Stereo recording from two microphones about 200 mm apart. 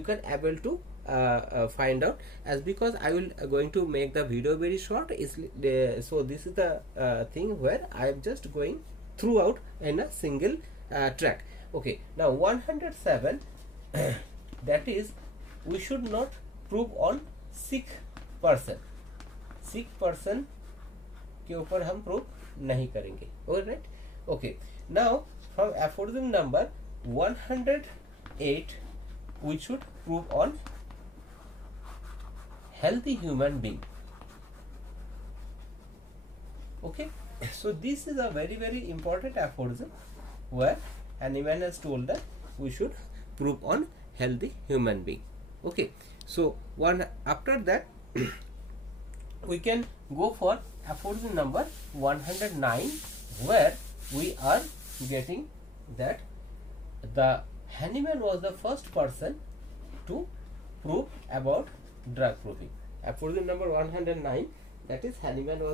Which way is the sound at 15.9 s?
30° right (ahead or behind).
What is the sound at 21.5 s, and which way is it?
Speech, 30° right (ahead or behind).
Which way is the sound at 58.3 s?
35° right (ahead or behind).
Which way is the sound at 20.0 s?
35° right (ahead or behind).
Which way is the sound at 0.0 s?
40° right (ahead or behind).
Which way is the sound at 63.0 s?
45° right (ahead or behind).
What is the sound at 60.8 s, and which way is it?
Speech, 35° right (ahead or behind).